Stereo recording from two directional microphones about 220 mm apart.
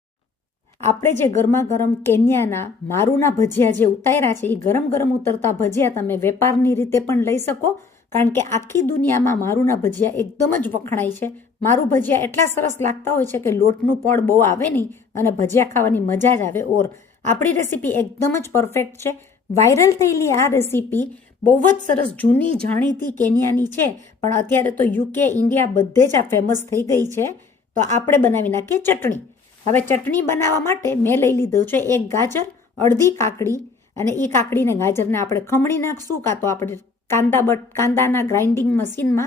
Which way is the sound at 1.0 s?
10° left (ahead or behind).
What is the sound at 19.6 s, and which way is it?
A woman's voice, 15° left (ahead or behind).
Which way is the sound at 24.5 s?
10° left (ahead or behind).